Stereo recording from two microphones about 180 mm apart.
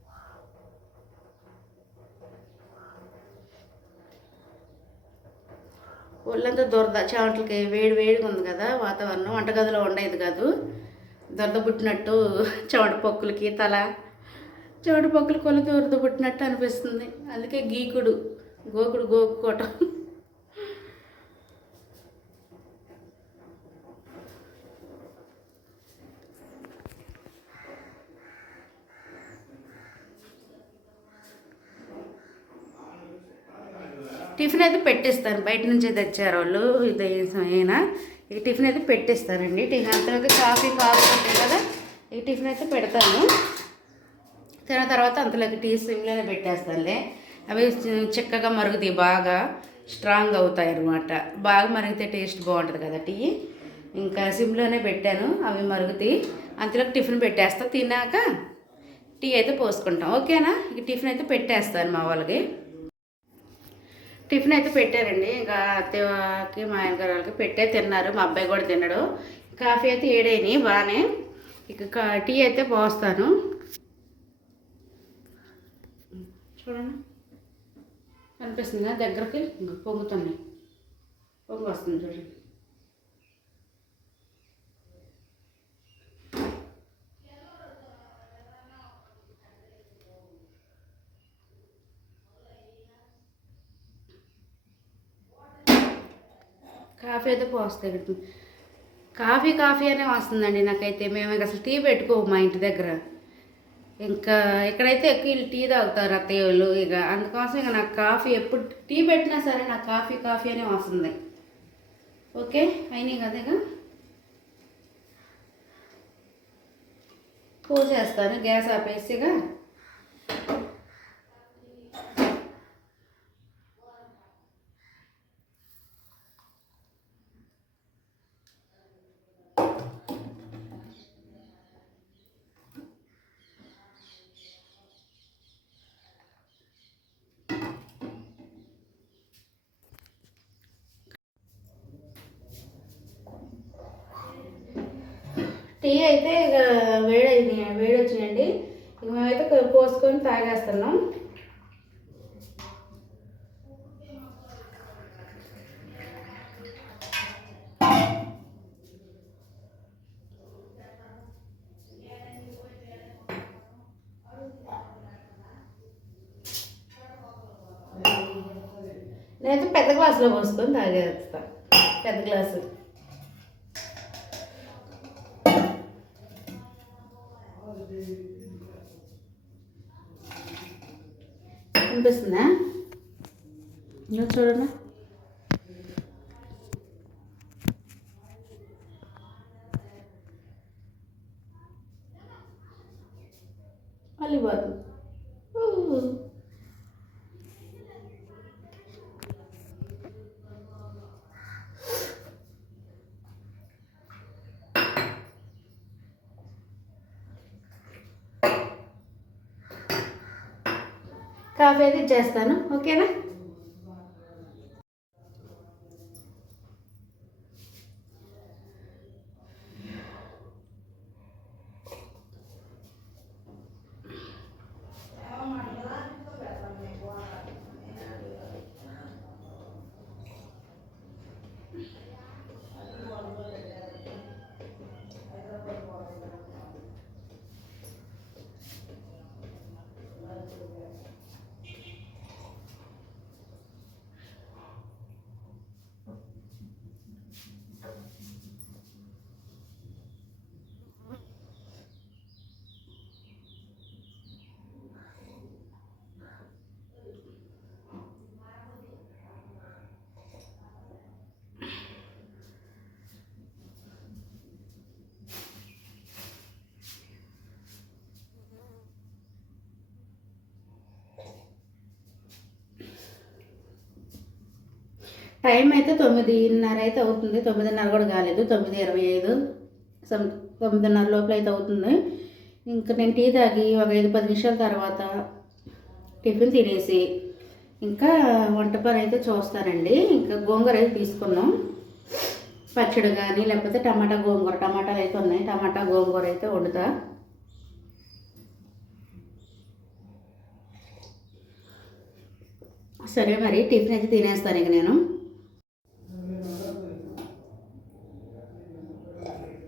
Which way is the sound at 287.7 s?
15° right (ahead or behind).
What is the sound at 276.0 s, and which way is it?
A woman's voice, 10° right (ahead or behind).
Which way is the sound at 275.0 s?
15° right (ahead or behind).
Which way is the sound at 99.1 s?
Centre (ahead or behind).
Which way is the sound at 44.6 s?
5° right (ahead or behind).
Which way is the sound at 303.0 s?
15° right (ahead or behind).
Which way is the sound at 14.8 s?
5° left (ahead or behind).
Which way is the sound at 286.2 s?
10° right (ahead or behind).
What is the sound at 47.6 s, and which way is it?
A woman's voice, 5° right (ahead or behind).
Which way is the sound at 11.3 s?
Centre (ahead or behind).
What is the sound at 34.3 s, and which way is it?
A woman's voice, 5° right (ahead or behind).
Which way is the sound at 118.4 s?
30° right (ahead or behind).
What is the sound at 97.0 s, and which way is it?
Speech, 10° right (ahead or behind).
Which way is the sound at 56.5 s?
Centre (ahead or behind).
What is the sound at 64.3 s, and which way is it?
Speech, centre (ahead or behind).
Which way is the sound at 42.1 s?
5° right (ahead or behind).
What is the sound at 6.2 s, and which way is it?
Speech, 5° left (ahead or behind).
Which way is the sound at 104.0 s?
5° right (ahead or behind).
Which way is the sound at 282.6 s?
10° right (ahead or behind).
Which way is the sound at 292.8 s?
10° right (ahead or behind).